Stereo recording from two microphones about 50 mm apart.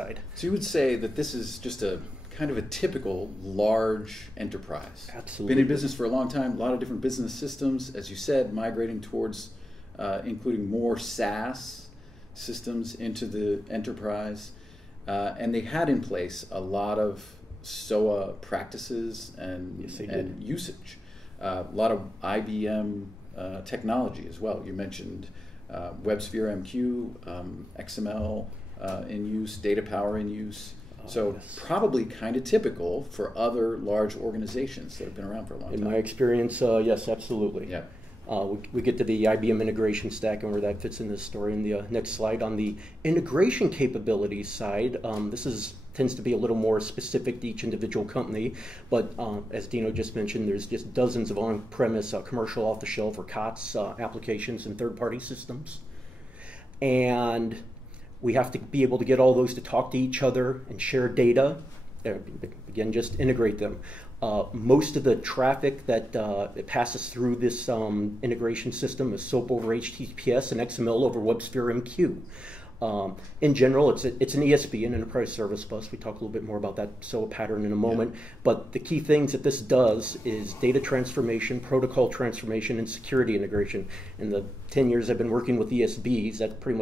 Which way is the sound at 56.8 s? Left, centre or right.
Right.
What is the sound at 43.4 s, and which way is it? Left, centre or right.
Speech, right.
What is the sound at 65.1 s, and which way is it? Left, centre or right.
Speech, right.